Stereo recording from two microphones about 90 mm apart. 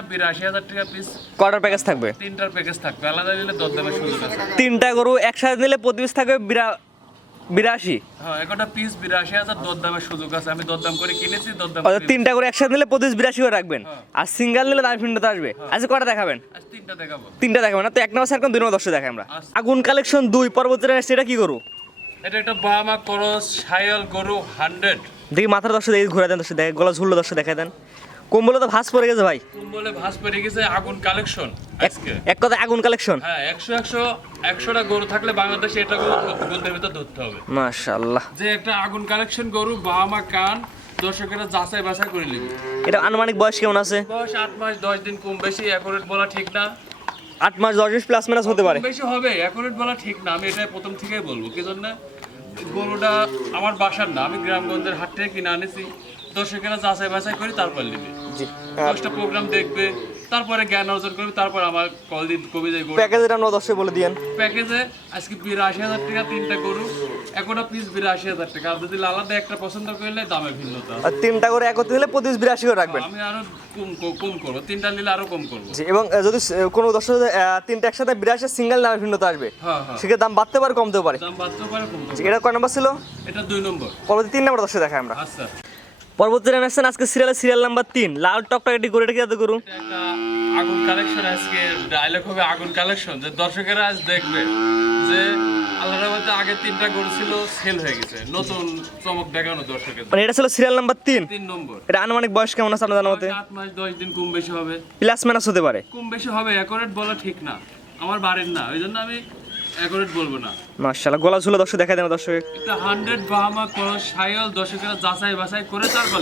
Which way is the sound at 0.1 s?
20° left (ahead or behind).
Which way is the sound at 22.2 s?
15° right (ahead or behind).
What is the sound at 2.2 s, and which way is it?
A man's voice, 20° left (ahead or behind).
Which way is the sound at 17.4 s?
Centre (ahead or behind).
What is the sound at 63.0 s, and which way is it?
A man's voice, centre (ahead or behind).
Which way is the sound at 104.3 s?
15° left (ahead or behind).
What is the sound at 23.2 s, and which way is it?
A man's voice, 15° right (ahead or behind).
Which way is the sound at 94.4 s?
60° right (ahead or behind).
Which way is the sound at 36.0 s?
30° right (ahead or behind).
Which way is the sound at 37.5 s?
Centre (ahead or behind).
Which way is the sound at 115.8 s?
25° left (ahead or behind).